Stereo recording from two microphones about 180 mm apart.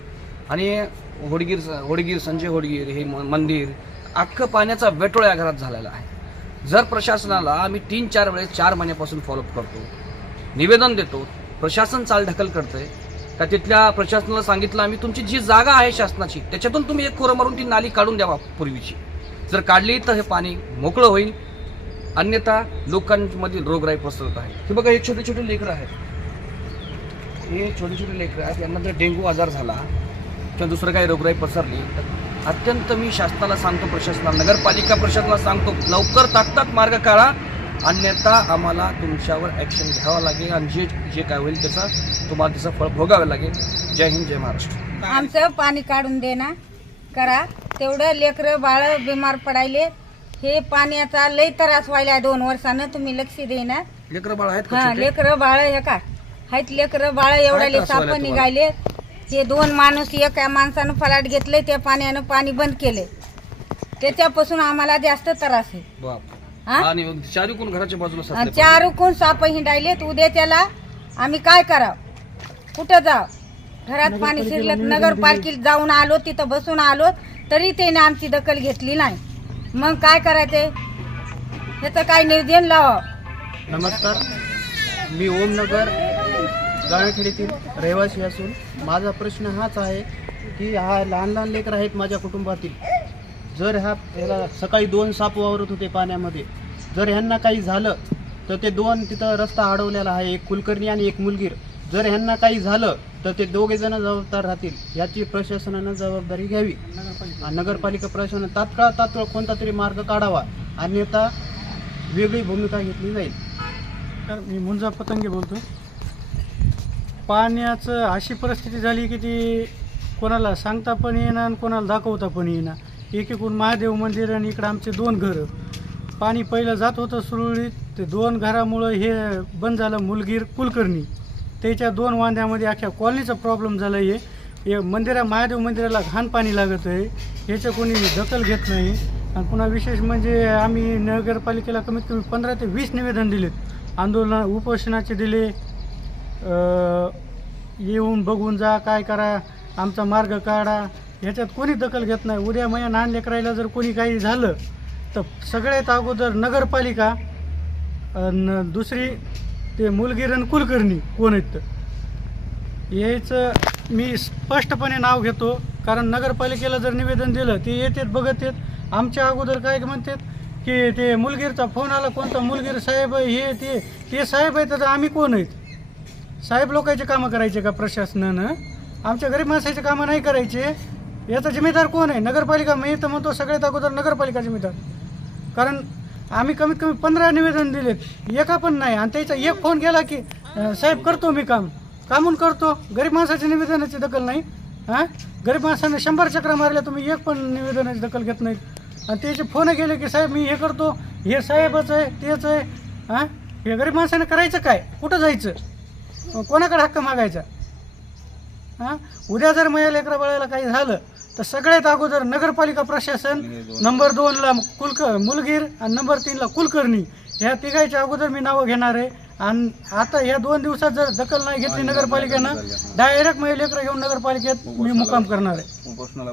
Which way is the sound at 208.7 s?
Centre (ahead or behind).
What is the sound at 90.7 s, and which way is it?
Speech, 20° right (ahead or behind).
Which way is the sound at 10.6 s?
30° right (ahead or behind).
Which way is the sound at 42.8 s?
10° right (ahead or behind).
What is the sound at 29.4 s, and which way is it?
Speech, 40° right (ahead or behind).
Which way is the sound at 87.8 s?
20° right (ahead or behind).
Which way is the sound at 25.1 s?
25° right (ahead or behind).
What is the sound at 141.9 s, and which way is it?
Speech, 15° right (ahead or behind).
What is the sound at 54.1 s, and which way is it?
Speech, 20° left (ahead or behind).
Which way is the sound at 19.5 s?
25° right (ahead or behind).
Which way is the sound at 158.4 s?
Centre (ahead or behind).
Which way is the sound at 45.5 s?
25° right (ahead or behind).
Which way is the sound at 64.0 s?
25° right (ahead or behind).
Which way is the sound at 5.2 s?
25° right (ahead or behind).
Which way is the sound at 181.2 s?
Centre (ahead or behind).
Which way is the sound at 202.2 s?
25° right (ahead or behind).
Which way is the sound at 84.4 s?
65° right (ahead or behind).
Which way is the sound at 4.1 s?
25° right (ahead or behind).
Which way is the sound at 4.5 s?
5° right (ahead or behind).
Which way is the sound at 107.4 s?
30° right (ahead or behind).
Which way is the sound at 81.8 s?
5° left (ahead or behind).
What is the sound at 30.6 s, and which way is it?
Speech, 30° right (ahead or behind).